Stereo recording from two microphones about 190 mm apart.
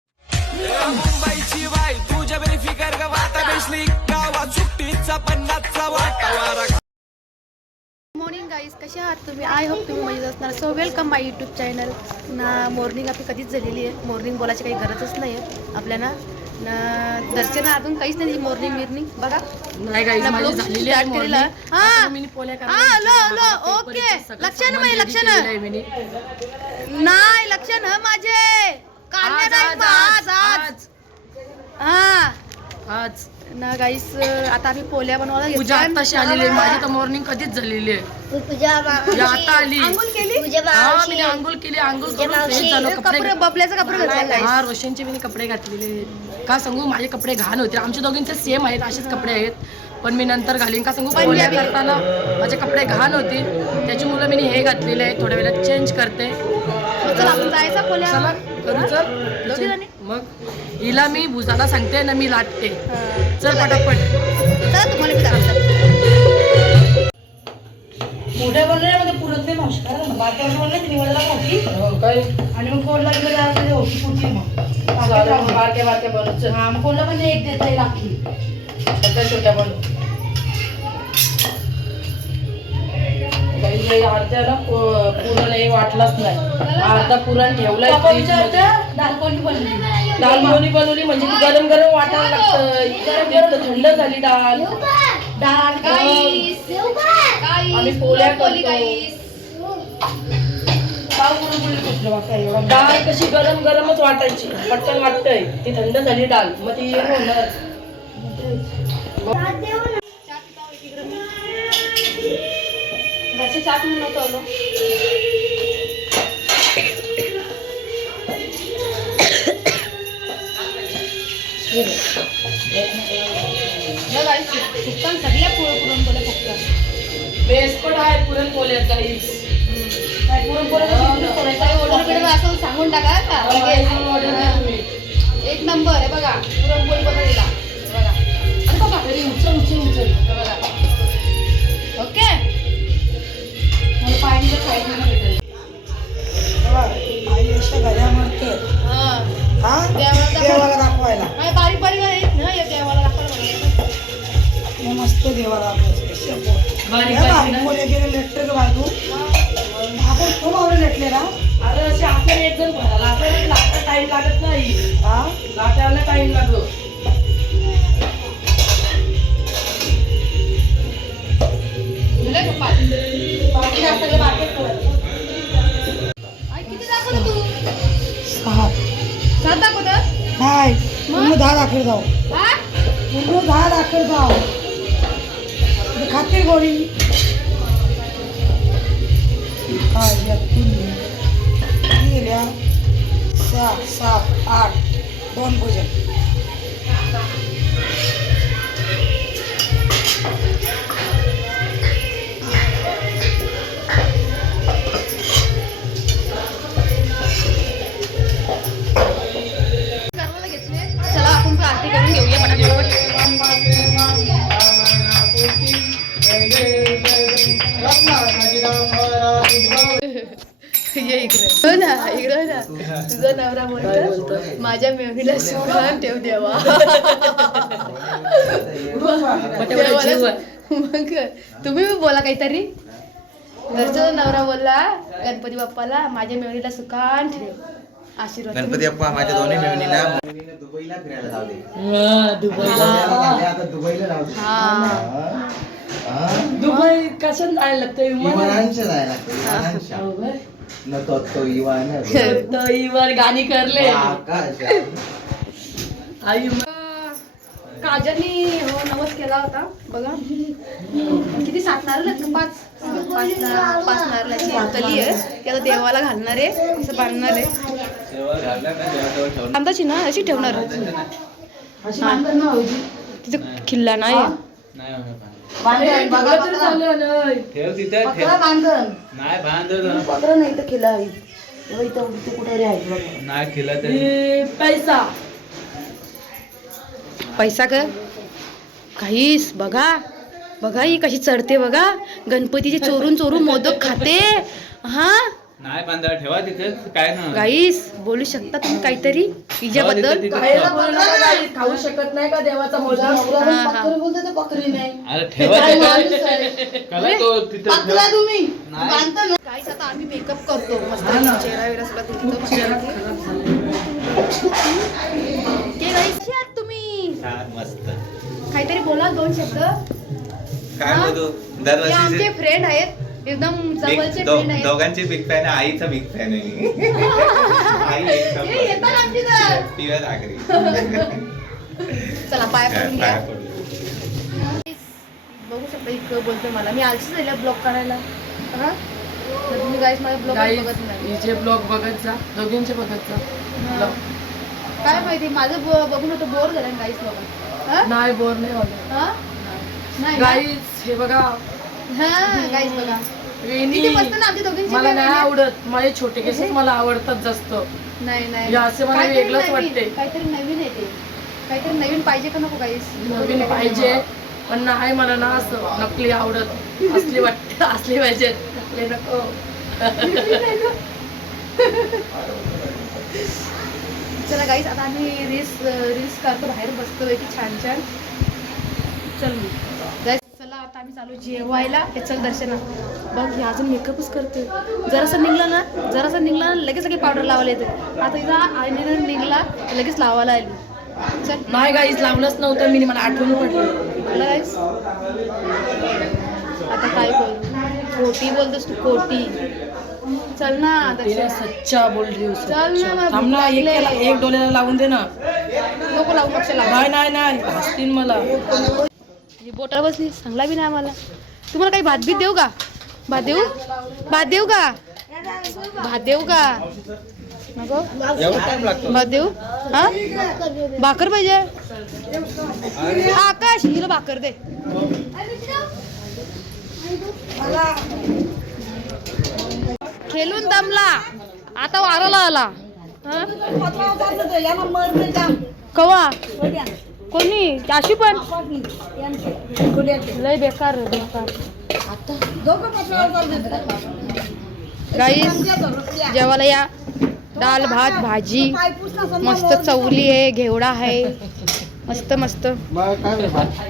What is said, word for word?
मुंबईची बाई तुझ्या बेफिकर गावात बेसली गावात सुट्टीचा पन्नासचा वाटावारा. मॉर्निंग गाईज, कसे आहात तुम्ही? आय होप तुम्ही मजेत असणार. सो वेलकम माय यूट्यूब चॅनल ना. मॉर्निंग आपली कधीच झालेली आहे. मॉर्निंग बोलायची काही गरजच नाही आहे आपल्याला ना. दर्शन अजून काहीच नाही. मॉर्निंग मिरनिंग बघा नाही गाईज माझी झालेली आहे. मॉर्निंग हां मी पोल्या करा. हां लो लो ओके. लक्षण नाही लक्षण नाही लक्षण माझे काढणे नाही आज आज हां आज ना गाईस. आता आम्ही पोल्या बनवायला घेतल्या. पूजा आताशी आलेली आहे. माझी तर मॉर्निंग कधीच झालेली आहे. पूजा आता आली. आंघोळ केली? हां मी आंघोळ केली. आंघोळ करून फ्रेश झालो. कपडे बबल्याचे कपडे घातले. हां रोशनचे मी कपडे घातलेले. का सांगू माझे कपडे घाण होते. आमच्या दोघींचे सेम आहेत असेच कपडे आहेत पण मी नंतर घालीन. का सांगू पोल्या करताना माझे कपडे घाण होते त्याच्यामुळे मी हे घातलेले आहे. थोड्या वेळात चेंज करते. जायचा पोल्या चला करू चल. मग हिला मी भुजाला सांगते ना मी लाटते. चल पटापट चल. तुम्हाला मी दाखवते. मोठ्या बनवण्यामध्ये पुरत नाही मावशी. बारक्या बनवण्यात निवडला मोठी काय आणि मग कोणला गेलं जायचं होती पुढची. मग बारक्या बारक्या बनवत. हा मग कोणला पण एक देता येईल आपली छोट्या छोट्या बनव. अर्ध्याला पुरण हे वाटलाच नाही. अर्धा पुरण ठेवलाय. दालकोणी बनवली. दालकोणी बनवली म्हणजे ती गरम गरम वाटायला लागतं. थंड झाली डाळ. डाळ आम्ही पोळ्या करतो. डाळ कशी गरम गरमच वाटायची. पटकन वाटतंय. ती थंड झाली डाळ मग ती होणार. चाट म्हणून नव्हतं फुकतात सगळ्या पुरणपोळ्या फुकतात. बेसपट आहे पुरणपोळ्यात काहीच पुरणपोळ्या असं सांगून टाका का एक नंबर आहे बघा. पुरणपोळी बनवलेला बघा. आणि बघा उचल उचल उचल बघा. ओके पाणी भेटेल. घड्या मारते देवाला दाखवायला. बारीक बारीक आहे देवाला दाखवायला. मस्त देवाला लेटर बाजू आपण खूप आवडे लेटले ना. अरे असे आपल्याला एक जण लाटा टाइम लागत नाही. हा लाटायला टाइम लागतो. सात दाखवत नाही मग दहा दाखल जाऊ. दहा दाखल जाऊ खाते गोळी. गेल्या सात सात आठ दोन भोजन. इकडे ना इकडे ना तुझा नवरा बोलतो माझ्या मेहंदीला सुखान ठेव देवा. मग तुम्ही बोला काहीतरी. घरचा नवरा बोलला गणपती बाप्पाला माझ्या मेवणीला सुखान ठेव, आशीर्वाद. गणपती बाप्पा माझ्या दोन्ही मेवणीला दुबईला फिरायला जाऊ दे. दुबईला आता दुबईला जाऊ दे. दुबई कशाने जायला लागतं? विमानांच्या जायला लागतं. न तो तो इवान तो इवान गाणी करले आकाश आई काजलनी हो नवस केला होता बघा. किती सात नारळ पाच पाच पाच नारळाची तली आहे. त्याला देवाला घालणार आहे, असं बांधणार आहे. बांधाची ना अशी ठेवणार तिथे खिल्ला नाही. पैसा पैसा का काहीच बघा बघा ही कशी चढते बघा. गणपतीचे चोरून चोरून मोदक खाते. हा नाही बांधा ठेवा तिथे काय ना गाईस बोलू शकता तुम्ही काहीतरी तिच्याबद्दल? खाऊ शकत नाही का देवाचा मोदक? बोलते तर बकरी नाही. अरे ठेवा तुम्ही काहीच. आता आम्ही मेकअप करतो मस्त चेहरा वेरा सगळा तुम्ही मस्त काहीतरी बोला दोन शब्द. काय बोलू? आमचे फ्रेंड आहेत एकदम जवळचे फ्रेंड आहेत. दोघांचे बिग फॅन आहे. आईचा बिग फॅन आहे. आई येतात आमची तर पिवळा आगरी. चला पाया पडून घ्या. बघू शकता इतकं बोलतो मला. मी आलशीच आहे ब्लॉग करायला. हा तर तुम्ही गाईस माझा ब्लॉग बघत नाही. हिचे ब्लॉग बघत जा, दोघींचे बघत जा. काय माहिती माझं बघून होतं बोर झालं गाईस लोक. नाही बोर नाही होत गाईस. हे बघा हा गाईस बघा किती मस्त ना आमच्या दोघींची. मला नाही आवडत माझे छोटे केसच मला आवडतात जास्त. नाही नाही असे मला वेगळंच वाटते. काहीतरी नवीन येते. काहीतरी नवीन पाहिजे का नको गाईस? नवीन पाहिजे पण नाही मला ना असं नकली आवडत. असली वाटते असली पाहिजे नकली नको. चला गाईस आता आम्ही रील्स रील्स करतो बाहेर बसतो की छान छान. चल गाईस चला आता आम्ही चालू जेवायला. हे चल दर्शना बघ हे अजून मेकअपच करते. जरासं निघलं ना जरासं निघलं ना लगेच लगेच पावडर लावायला येते. आता इथं आईने निघला लगेच लावायला आली. चल नाही गाईस लावलंच नव्हतं मी. मला आठवण पडलं गाईस. आता काय करू? खोटी बोलतोस तू खोटी. चल ना सच्चा बोल रही हूँ. चल ना थांब ना एक एक डोळ्याला लावून दे ना. नको लावू पक्ष लाव. नाही नाही नाही हसतील मला. बोटाला बसली सांगला बी नाही मला. तुम्हाला काही भात बीत देऊ का? भात देऊ भात देऊ का भात देऊ का नको भात देऊ? हा भाकर पाहिजे. आकाश हिला भाकर दे. खेळून दमला आता वाराला आला. कवा कोणी अशी पण लय बेकार बेकार. गाईस जेवायला या. डाल भात भाजी मस्त चवली आहे घेवडा आहे मस्त मस्त.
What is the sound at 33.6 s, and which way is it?
A woman's voice, 60° right (ahead or behind).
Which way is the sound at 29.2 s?
55° right (ahead or behind).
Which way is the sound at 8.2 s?
65° right (ahead or behind).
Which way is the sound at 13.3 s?
10° right (ahead or behind).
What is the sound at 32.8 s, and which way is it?
Speech, 50° right (ahead or behind).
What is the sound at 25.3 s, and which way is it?
A woman's voice, 55° right (ahead or behind).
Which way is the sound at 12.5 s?
50° right (ahead or behind).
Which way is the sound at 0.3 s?
Centre (ahead or behind).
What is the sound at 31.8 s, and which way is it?
A woman's voice, 65° right (ahead or behind).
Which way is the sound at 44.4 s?
50° right (ahead or behind).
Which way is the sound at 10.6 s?
60° right (ahead or behind).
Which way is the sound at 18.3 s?
5° right (ahead or behind).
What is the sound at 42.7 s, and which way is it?
A woman's voice, 50° right (ahead or behind).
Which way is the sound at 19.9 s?
55° right (ahead or behind).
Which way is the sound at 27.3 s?
Centre (ahead or behind).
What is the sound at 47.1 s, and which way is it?
Speech, 50° right (ahead or behind).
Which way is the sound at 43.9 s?
5° right (ahead or behind).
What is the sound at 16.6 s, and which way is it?
A woman's voice, 65° right (ahead or behind).